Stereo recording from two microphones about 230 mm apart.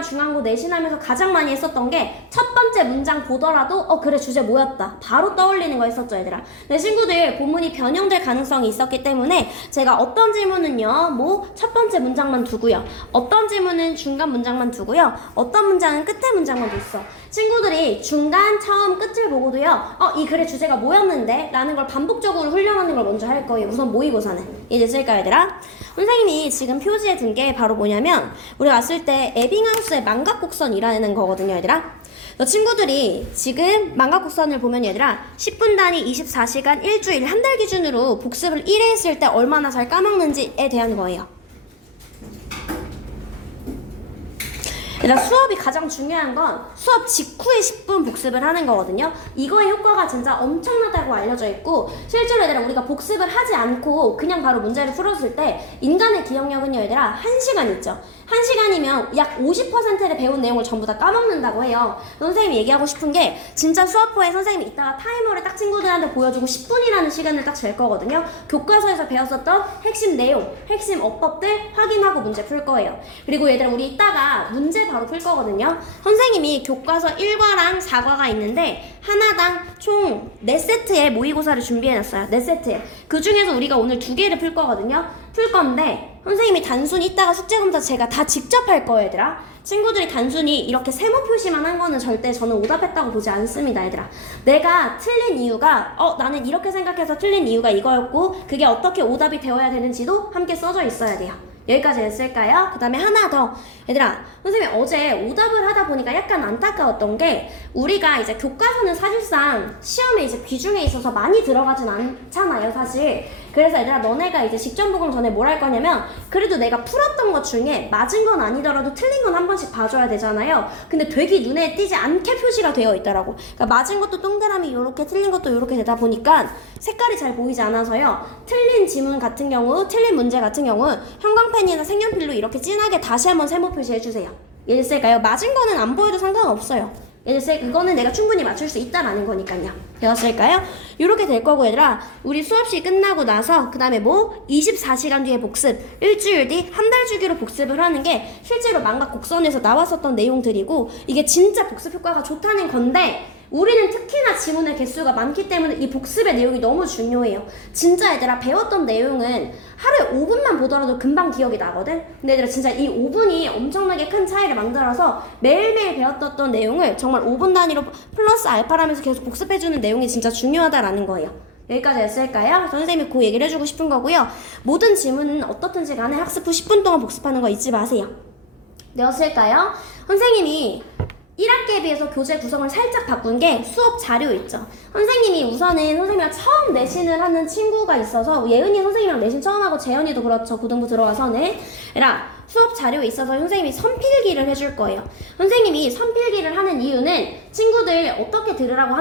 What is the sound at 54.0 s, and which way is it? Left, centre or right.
A woman's voice, left.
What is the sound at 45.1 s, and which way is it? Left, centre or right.
A woman's voice, left.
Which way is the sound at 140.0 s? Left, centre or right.
Left.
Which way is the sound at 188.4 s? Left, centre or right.
Left.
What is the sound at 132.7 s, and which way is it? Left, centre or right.
A woman's voice, left.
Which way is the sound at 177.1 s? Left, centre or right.
Left.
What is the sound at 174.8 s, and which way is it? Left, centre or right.
A woman's voice, left.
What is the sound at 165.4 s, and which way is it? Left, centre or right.
A woman's voice, left.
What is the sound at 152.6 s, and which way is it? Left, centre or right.
Speech, left.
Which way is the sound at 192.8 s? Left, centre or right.
Left.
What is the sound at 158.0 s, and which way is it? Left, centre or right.
A woman's voice, left.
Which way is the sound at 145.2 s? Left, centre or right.
Left.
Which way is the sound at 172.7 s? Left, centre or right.
Left.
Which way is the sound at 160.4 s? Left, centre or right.
Left.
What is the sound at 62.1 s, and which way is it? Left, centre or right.
A woman's voice, left.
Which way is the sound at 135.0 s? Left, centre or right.
Left.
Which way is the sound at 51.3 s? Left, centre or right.
Left.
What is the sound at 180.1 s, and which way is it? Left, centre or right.
A woman's voice, left.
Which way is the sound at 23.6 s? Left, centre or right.
Left.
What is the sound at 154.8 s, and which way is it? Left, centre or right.
A woman's voice, left.